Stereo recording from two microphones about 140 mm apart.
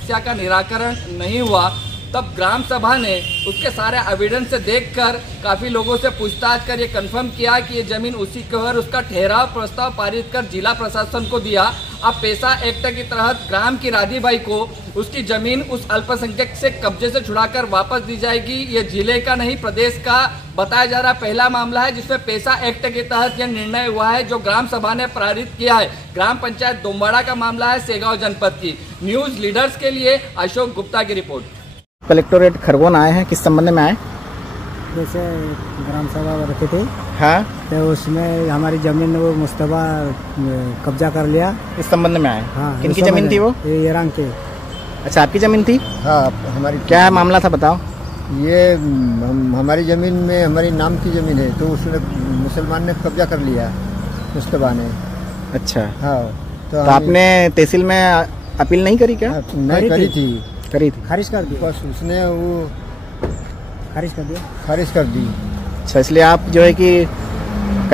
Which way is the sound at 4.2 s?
40° left (ahead or behind).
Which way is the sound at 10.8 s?
5° left (ahead or behind).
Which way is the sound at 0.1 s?
35° left (ahead or behind).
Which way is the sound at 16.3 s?
35° left (ahead or behind).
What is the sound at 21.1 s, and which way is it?
A man's voice, 35° left (ahead or behind).